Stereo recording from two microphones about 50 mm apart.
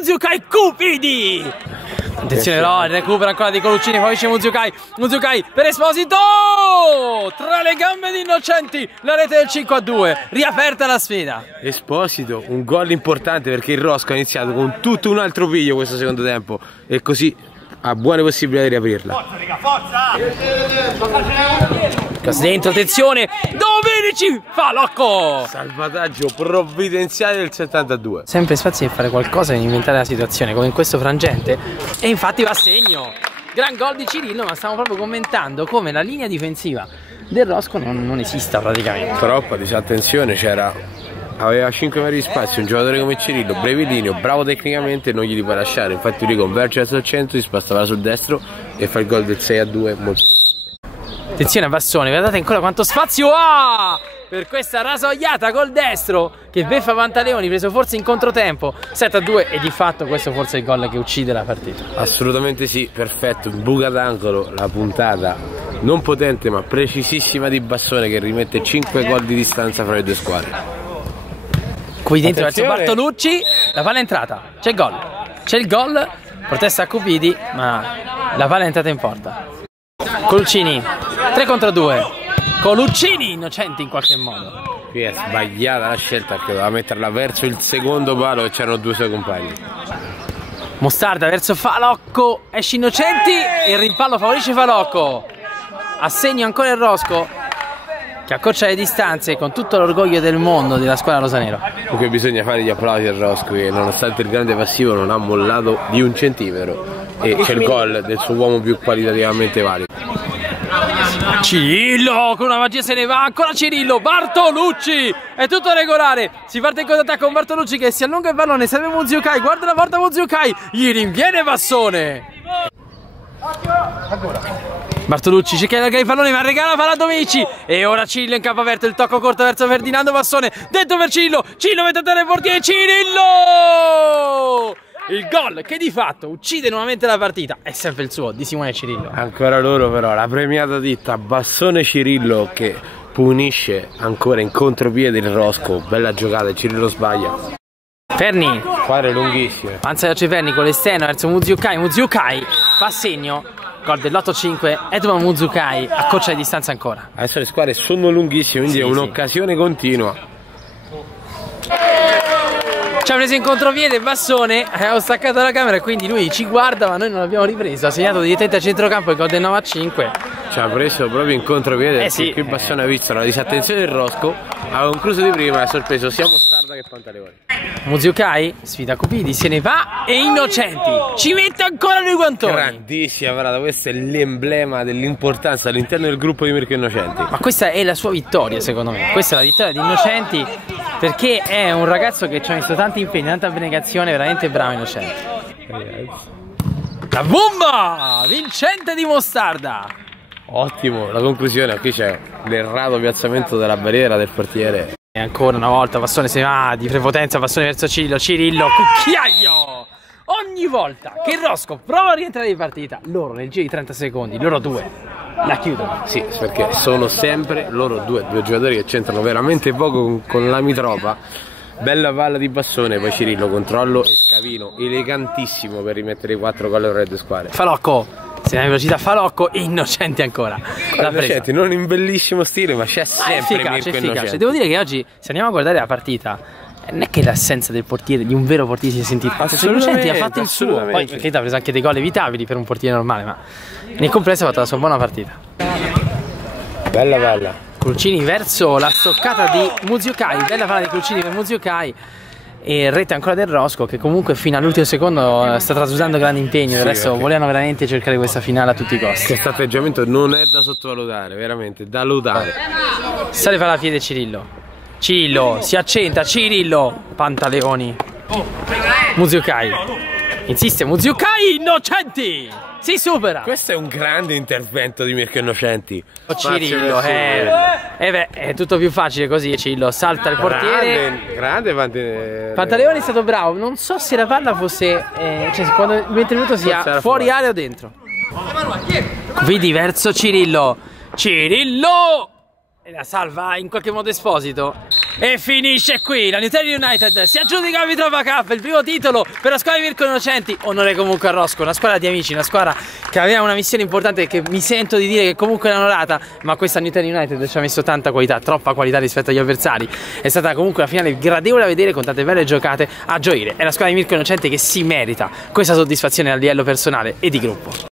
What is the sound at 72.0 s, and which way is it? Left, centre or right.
Speech, centre.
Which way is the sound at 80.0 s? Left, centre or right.
Left.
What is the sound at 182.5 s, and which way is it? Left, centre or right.
Speech, left.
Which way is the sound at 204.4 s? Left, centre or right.
Left.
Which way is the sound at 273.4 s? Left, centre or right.
Left.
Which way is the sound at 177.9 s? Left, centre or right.
Centre.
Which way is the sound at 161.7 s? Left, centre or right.
Left.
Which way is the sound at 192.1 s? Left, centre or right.
Left.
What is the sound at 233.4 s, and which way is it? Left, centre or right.
Speech, centre.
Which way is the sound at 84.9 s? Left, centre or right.
Left.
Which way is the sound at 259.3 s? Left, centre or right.
Left.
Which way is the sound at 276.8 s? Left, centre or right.
Left.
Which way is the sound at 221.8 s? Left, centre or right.
Left.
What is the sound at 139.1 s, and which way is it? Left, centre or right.
Speech, left.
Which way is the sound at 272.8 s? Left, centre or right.
Centre.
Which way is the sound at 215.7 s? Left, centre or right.
Left.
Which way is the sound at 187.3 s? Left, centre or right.
Centre.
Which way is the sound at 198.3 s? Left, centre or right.
Centre.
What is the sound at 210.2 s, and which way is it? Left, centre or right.
Speech, centre.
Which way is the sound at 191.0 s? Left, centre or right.
Centre.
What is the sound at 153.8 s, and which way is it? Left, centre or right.
A man's voice, left.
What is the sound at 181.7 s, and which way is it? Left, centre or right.
Speech, centre.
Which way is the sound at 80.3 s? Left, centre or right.
Centre.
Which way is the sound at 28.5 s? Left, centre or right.
Centre.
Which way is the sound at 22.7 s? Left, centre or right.
Centre.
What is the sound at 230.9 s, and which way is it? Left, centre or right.
Speech, left.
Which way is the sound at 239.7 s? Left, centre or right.
Centre.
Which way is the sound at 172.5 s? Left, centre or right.
Left.